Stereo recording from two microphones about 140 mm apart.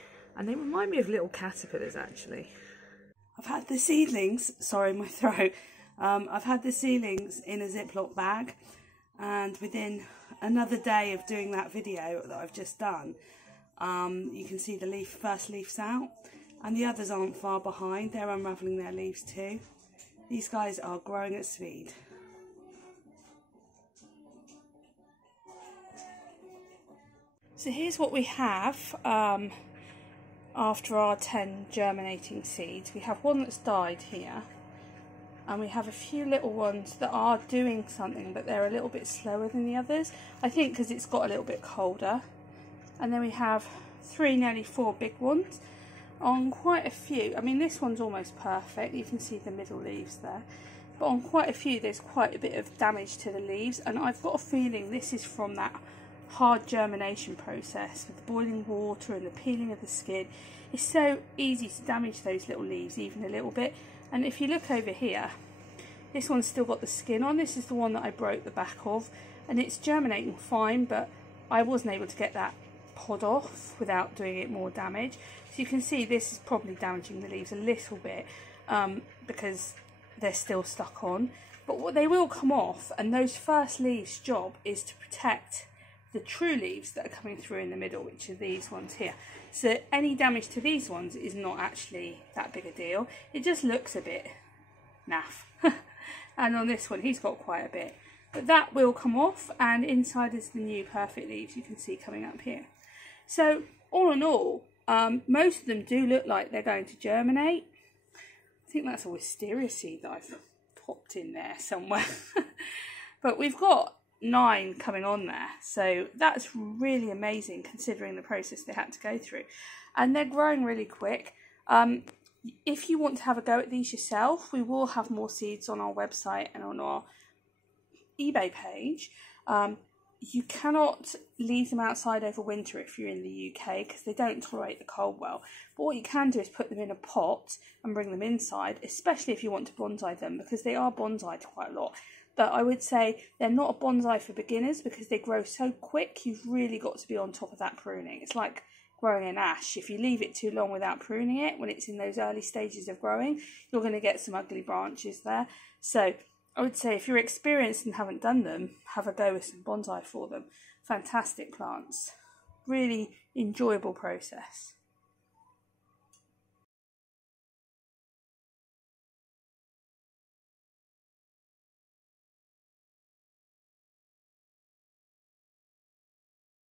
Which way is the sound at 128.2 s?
5° left (ahead or behind).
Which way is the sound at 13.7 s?
5° right (ahead or behind).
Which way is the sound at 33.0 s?
5° left (ahead or behind).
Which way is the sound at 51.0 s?
Centre (ahead or behind).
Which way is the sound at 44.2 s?
Centre (ahead or behind).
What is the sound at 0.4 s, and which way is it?
Speech, 5° right (ahead or behind).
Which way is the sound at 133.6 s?
10° left (ahead or behind).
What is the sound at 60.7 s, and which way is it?
A woman's voice, centre (ahead or behind).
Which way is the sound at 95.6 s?
Centre (ahead or behind).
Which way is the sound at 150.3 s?
Centre (ahead or behind).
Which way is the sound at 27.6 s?
5° left (ahead or behind).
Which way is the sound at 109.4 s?
Centre (ahead or behind).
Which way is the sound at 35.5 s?
Centre (ahead or behind).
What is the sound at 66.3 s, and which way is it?
A woman's voice, 5° left (ahead or behind).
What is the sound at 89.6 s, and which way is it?
A woman's voice, 10° left (ahead or behind).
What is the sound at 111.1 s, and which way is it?
Speech, 5° right (ahead or behind).